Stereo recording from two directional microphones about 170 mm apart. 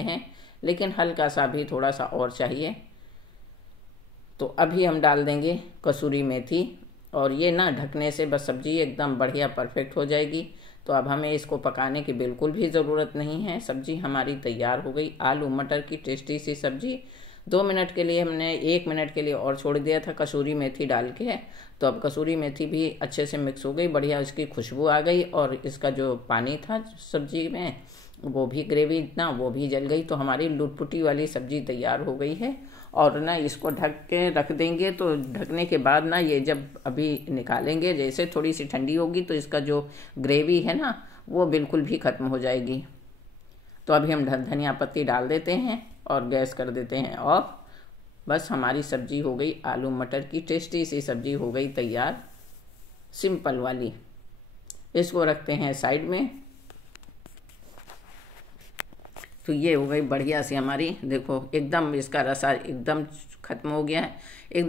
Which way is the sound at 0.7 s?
25° left (ahead or behind).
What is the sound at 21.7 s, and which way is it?
Speech, 25° left (ahead or behind).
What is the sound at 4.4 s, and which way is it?
Speech, 25° left (ahead or behind).